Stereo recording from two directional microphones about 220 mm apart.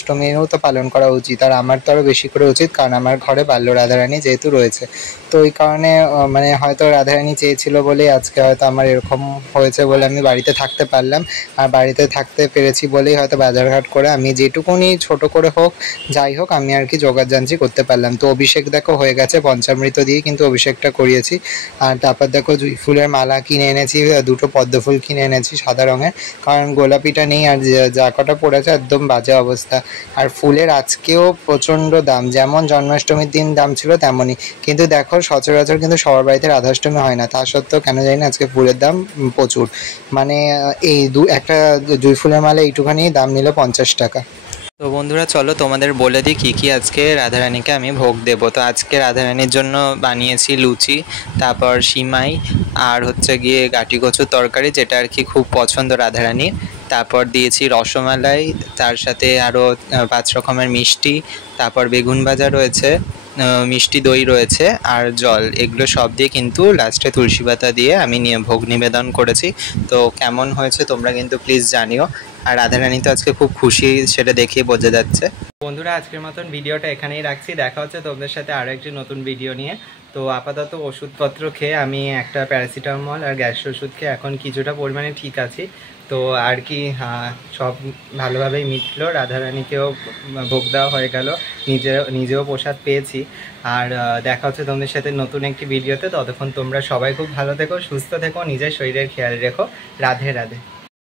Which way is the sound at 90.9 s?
5° left (ahead or behind).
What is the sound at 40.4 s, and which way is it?
Speech, 35° left (ahead or behind).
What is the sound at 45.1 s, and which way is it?
Speech, 40° left (ahead or behind).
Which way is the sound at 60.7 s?
40° left (ahead or behind).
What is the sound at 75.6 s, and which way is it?
Speech, 5° left (ahead or behind).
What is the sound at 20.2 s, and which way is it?
Speech, 35° left (ahead or behind).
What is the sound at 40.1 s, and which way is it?
Speech, 35° left (ahead or behind).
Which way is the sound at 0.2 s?
35° left (ahead or behind).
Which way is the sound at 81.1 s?
5° left (ahead or behind).